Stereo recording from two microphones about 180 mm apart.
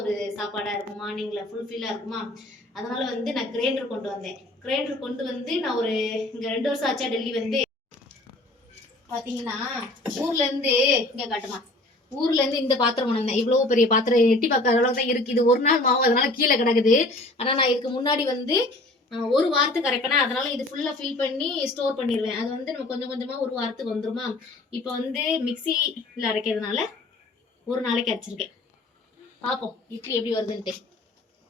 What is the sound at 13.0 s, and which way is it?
A woman's voice, 35° left (ahead or behind).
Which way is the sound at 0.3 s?
Centre (ahead or behind).